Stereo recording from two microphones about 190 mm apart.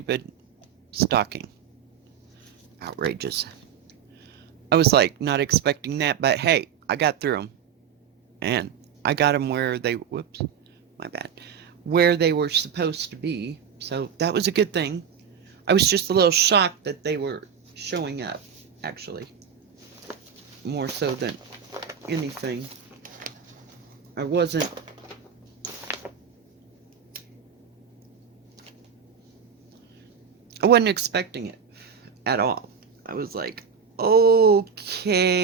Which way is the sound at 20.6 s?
60° right (ahead or behind).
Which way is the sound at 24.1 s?
60° right (ahead or behind).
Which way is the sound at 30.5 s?
60° right (ahead or behind).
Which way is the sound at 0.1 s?
60° right (ahead or behind).